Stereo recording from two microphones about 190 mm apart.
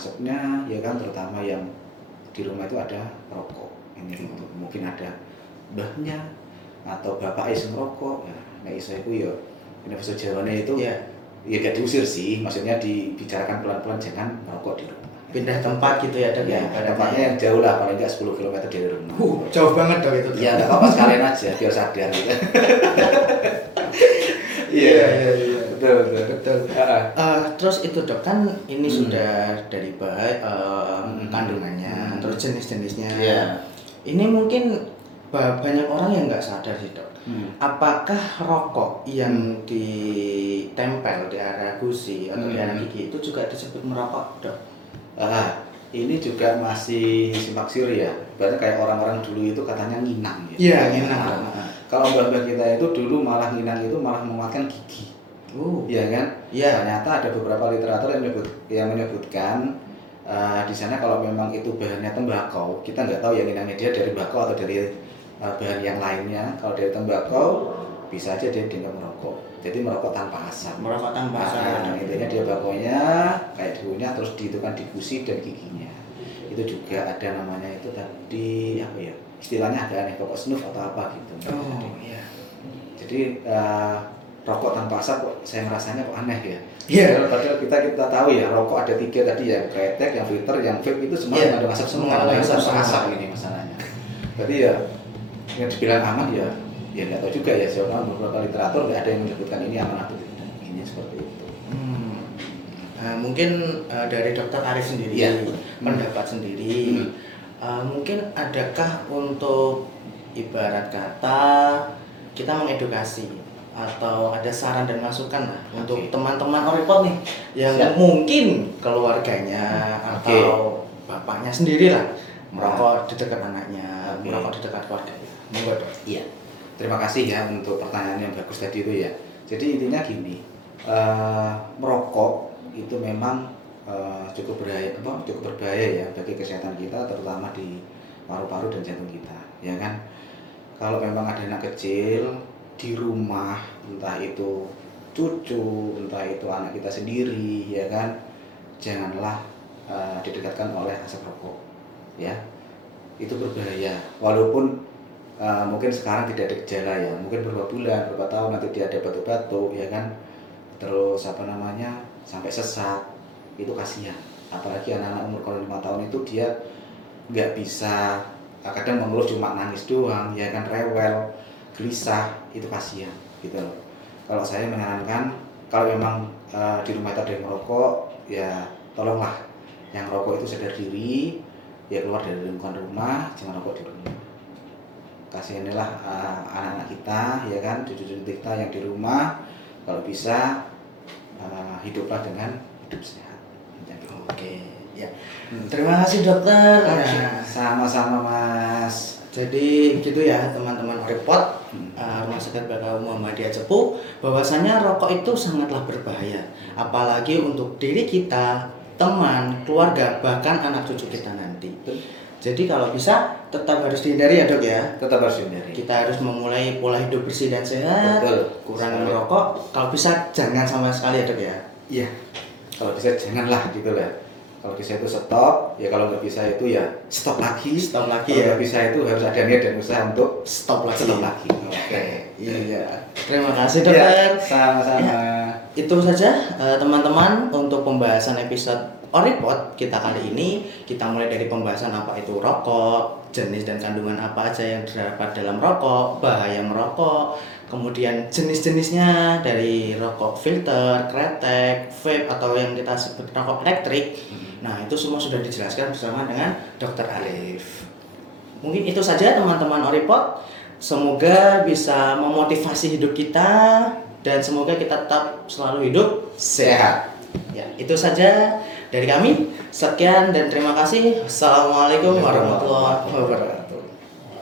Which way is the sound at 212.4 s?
35° right (ahead or behind).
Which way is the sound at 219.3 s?
35° right (ahead or behind).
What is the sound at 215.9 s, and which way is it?
Speech, 35° right (ahead or behind).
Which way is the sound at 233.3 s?
35° right (ahead or behind).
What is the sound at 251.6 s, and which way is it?
Speech, 35° right (ahead or behind).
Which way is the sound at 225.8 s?
45° left (ahead or behind).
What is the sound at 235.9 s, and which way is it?
Speech, 35° right (ahead or behind).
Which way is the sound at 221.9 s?
45° left (ahead or behind).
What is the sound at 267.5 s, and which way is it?
Speech, 40° right (ahead or behind).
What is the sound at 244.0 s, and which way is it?
Speech, 40° right (ahead or behind).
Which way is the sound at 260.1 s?
30° right (ahead or behind).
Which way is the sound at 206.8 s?
35° right (ahead or behind).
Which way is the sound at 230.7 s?
35° right (ahead or behind).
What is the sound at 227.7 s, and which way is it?
Speech, 35° right (ahead or behind).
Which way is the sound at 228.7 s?
45° left (ahead or behind).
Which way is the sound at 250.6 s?
35° right (ahead or behind).